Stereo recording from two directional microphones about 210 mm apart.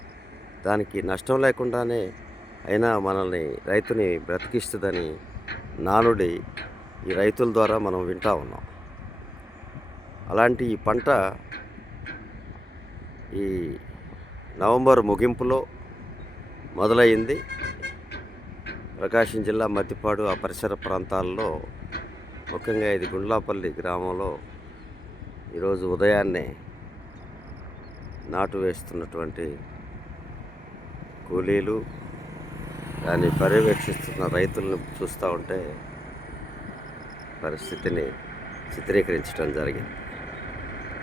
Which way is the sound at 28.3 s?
5° left (ahead or behind).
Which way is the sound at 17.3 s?
55° right (ahead or behind).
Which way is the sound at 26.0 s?
5° left (ahead or behind).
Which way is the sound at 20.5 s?
Centre (ahead or behind).